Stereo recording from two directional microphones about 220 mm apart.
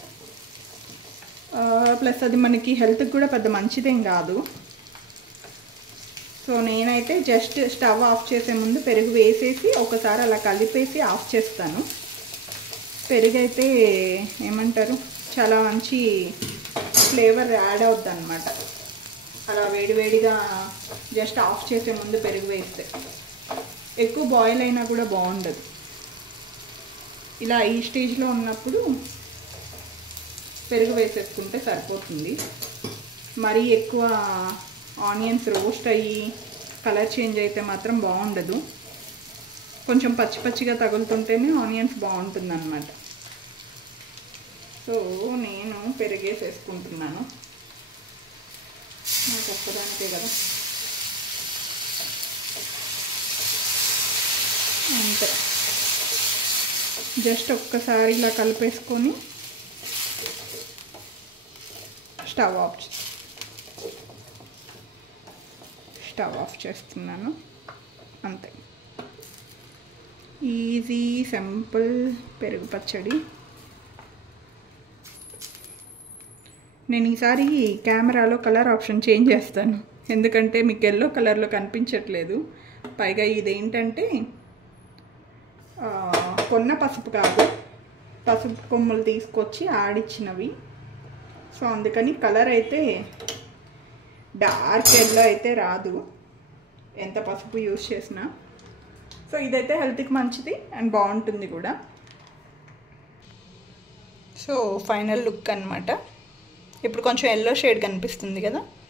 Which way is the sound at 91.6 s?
55° right (ahead or behind).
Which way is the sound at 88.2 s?
50° right (ahead or behind).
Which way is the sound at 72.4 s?
45° right (ahead or behind).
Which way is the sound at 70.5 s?
35° right (ahead or behind).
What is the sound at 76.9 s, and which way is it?
Speech, 45° right (ahead or behind).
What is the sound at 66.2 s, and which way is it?
Speech, 50° right (ahead or behind).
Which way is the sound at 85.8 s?
55° right (ahead or behind).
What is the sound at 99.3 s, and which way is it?
A woman's voice, 10° right (ahead or behind).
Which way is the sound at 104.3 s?
5° right (ahead or behind).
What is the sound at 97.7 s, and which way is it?
A woman's voice, 50° right (ahead or behind).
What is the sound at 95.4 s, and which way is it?
A woman's voice, 45° right (ahead or behind).